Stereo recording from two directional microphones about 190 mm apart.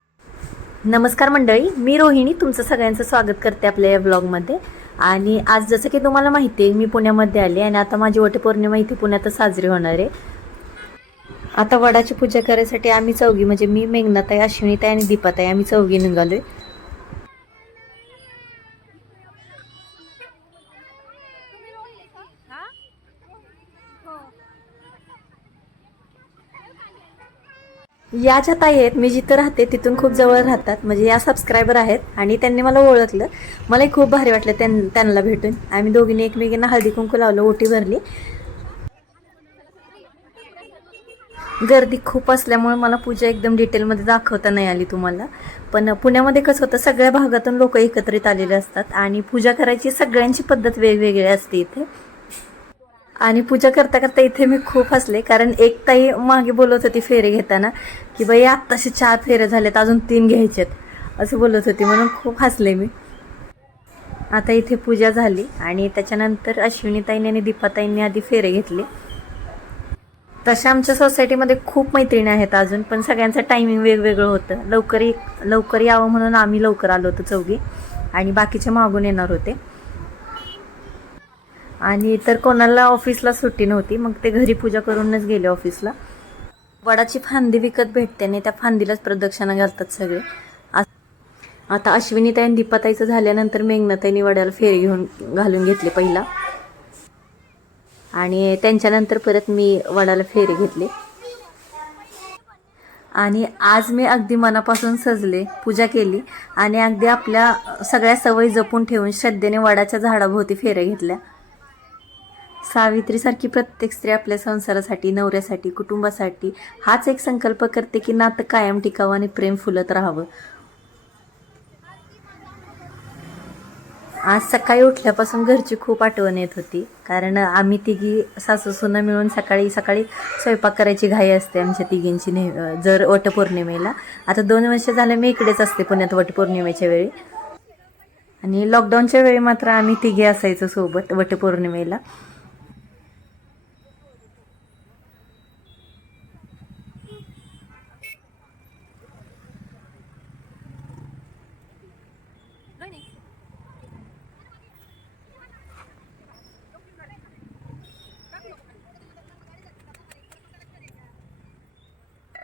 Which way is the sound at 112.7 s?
20° left (ahead or behind).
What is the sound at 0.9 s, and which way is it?
A woman's voice, 15° left (ahead or behind).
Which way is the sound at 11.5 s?
15° left (ahead or behind).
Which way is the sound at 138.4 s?
15° left (ahead or behind).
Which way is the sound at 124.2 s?
15° left (ahead or behind).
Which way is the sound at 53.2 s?
20° left (ahead or behind).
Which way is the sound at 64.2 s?
15° left (ahead or behind).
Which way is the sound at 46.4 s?
15° left (ahead or behind).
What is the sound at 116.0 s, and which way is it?
A woman's voice, 20° left (ahead or behind).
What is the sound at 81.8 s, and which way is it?
A woman's voice, 15° left (ahead or behind).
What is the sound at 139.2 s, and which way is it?
Speech, 10° left (ahead or behind).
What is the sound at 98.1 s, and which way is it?
A woman's voice, 20° left (ahead or behind).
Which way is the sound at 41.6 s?
15° left (ahead or behind).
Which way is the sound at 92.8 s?
20° left (ahead or behind).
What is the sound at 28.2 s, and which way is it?
A woman's voice, 20° left (ahead or behind).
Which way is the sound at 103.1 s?
15° left (ahead or behind).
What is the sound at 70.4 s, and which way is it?
A woman's voice, 15° left (ahead or behind).